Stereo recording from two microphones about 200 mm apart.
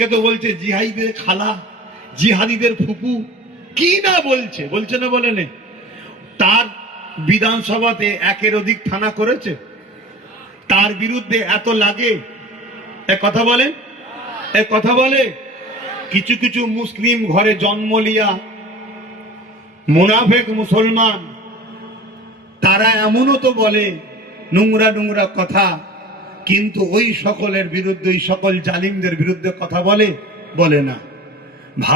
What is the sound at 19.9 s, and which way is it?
A man's voice, 35° right (ahead or behind).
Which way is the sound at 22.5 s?
50° right (ahead or behind).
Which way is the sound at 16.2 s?
35° right (ahead or behind).